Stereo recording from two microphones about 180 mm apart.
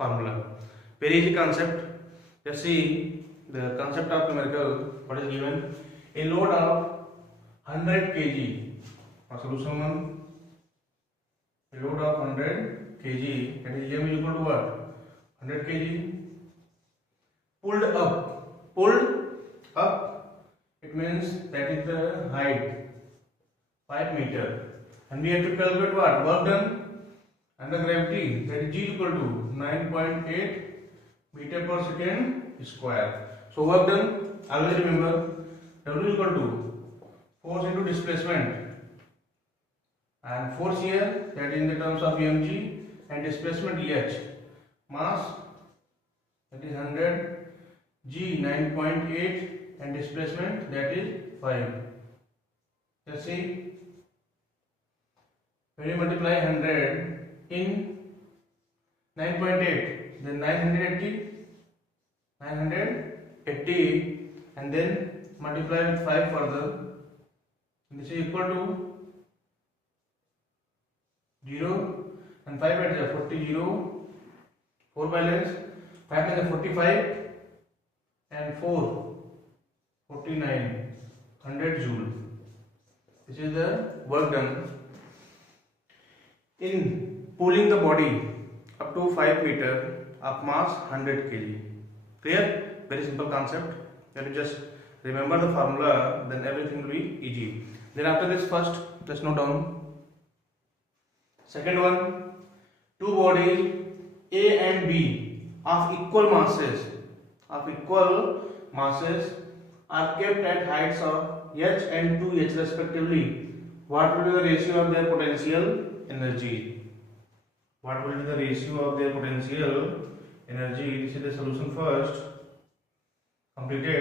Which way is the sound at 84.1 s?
15° right (ahead or behind).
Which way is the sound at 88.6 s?
15° right (ahead or behind).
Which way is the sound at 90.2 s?
15° right (ahead or behind).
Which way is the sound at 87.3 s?
15° right (ahead or behind).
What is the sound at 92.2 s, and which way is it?
A man's voice, 15° right (ahead or behind).